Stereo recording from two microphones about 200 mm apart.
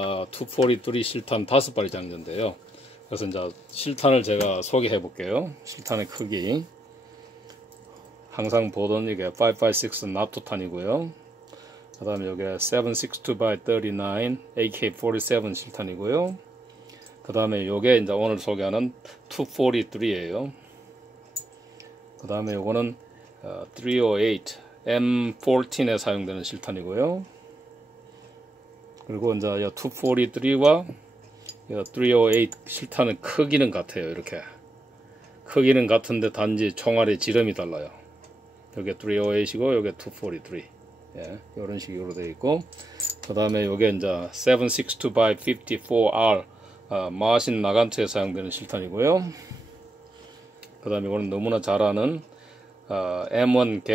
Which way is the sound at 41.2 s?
15° right (ahead or behind).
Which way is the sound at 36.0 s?
5° right (ahead or behind).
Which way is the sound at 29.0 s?
15° right (ahead or behind).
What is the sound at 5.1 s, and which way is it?
Speech, centre (ahead or behind).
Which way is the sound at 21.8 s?
15° right (ahead or behind).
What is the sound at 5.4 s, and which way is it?
Speech, 15° right (ahead or behind).